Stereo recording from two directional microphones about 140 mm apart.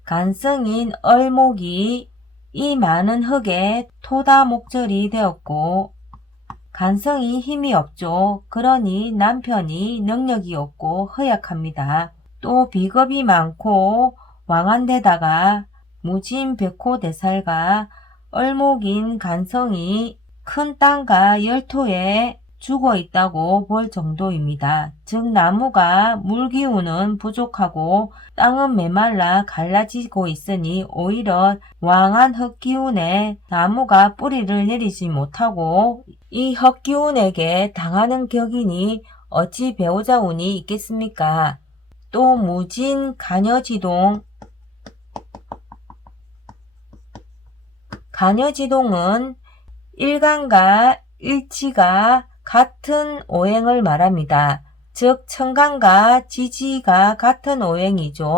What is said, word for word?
간성인 얼목이 이 많은 흙에 토다 목절이 되었고 간성이 힘이 없죠. 그러니 남편이 능력이 없고 허약합니다. 또 비겁이 많고 왕한데다가 무진백호대살과 얼목인 간성이 큰 땅과 열토에 죽어 있다고 볼 정도입니다. 즉 나무가 물기운은 부족하고 땅은 메말라 갈라지고 있으니 오히려 왕한 흙기운에 나무가 뿌리를 내리지 못하고 이 흙기운에게 당하는 격이니 어찌 배우자 운이 있겠습니까? 또 무진 간여지동 간여지동은 일간과 일지가 같은 오행을 말합니다. 즉 천간과 지지가 같은 오행이죠.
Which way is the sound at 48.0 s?
35° left (ahead or behind).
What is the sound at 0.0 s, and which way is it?
Speech, 35° left (ahead or behind).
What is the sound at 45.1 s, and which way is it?
Knock, 25° left (ahead or behind).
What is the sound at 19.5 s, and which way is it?
Speech, 35° left (ahead or behind).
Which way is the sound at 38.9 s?
35° left (ahead or behind).